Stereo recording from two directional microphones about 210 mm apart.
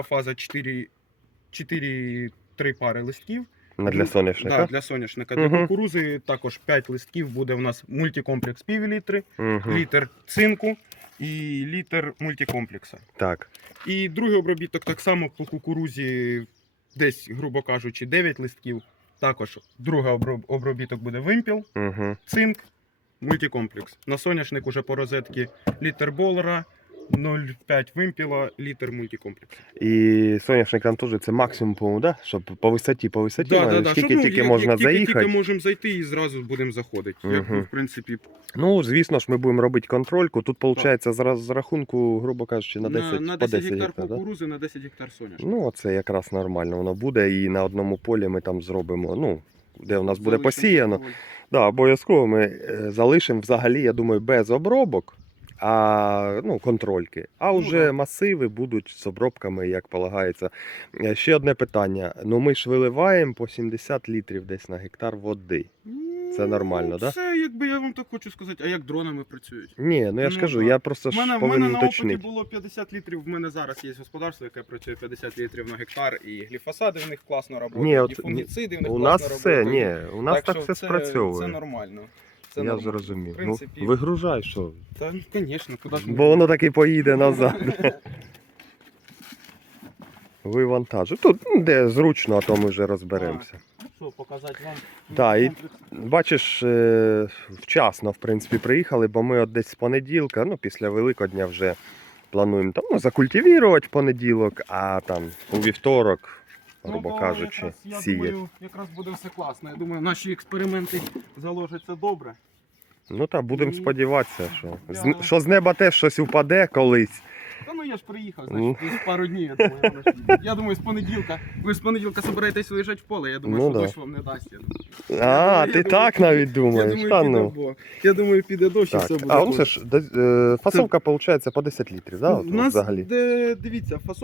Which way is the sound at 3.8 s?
10° left (ahead or behind).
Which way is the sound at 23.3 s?
75° left (ahead or behind).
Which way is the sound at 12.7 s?
45° left (ahead or behind).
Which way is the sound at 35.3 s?
80° left.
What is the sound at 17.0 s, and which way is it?
Speech, 90° left.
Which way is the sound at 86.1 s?
10° left (ahead or behind).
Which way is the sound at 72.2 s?
75° left (ahead or behind).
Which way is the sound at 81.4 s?
65° left (ahead or behind).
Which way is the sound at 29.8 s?
10° left (ahead or behind).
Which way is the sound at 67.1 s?
90° left.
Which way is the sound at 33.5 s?
80° left.